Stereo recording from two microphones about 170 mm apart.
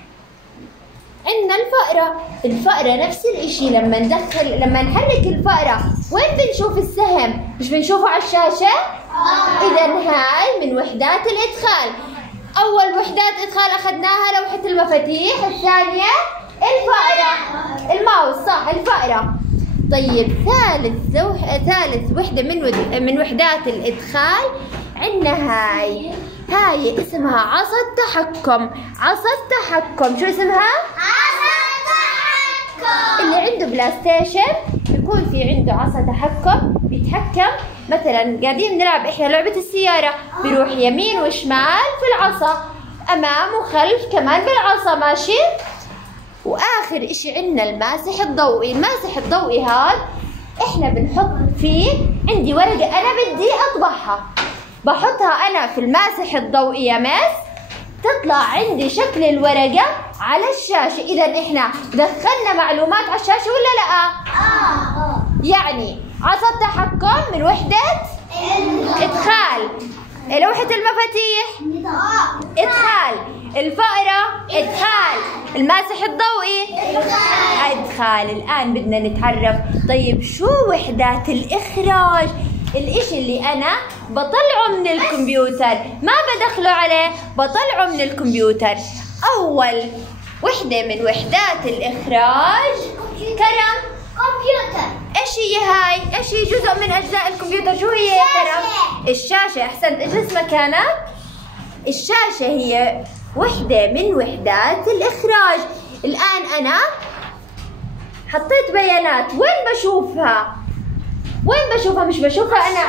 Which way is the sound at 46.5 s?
15° left (ahead or behind).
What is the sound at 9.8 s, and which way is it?
A woman's voice, 20° left (ahead or behind).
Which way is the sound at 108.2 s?
15° left (ahead or behind).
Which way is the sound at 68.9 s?
5° left (ahead or behind).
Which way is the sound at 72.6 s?
15° left (ahead or behind).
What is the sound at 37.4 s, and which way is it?
A woman's voice, 10° left (ahead or behind).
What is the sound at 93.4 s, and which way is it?
A woman's voice, 5° right (ahead or behind).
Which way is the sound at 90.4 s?
Centre (ahead or behind).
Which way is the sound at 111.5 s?
5° left (ahead or behind).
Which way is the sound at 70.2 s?
15° left (ahead or behind).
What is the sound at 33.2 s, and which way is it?
A woman's voice, 20° left (ahead or behind).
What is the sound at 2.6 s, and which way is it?
A woman's voice, 25° left (ahead or behind).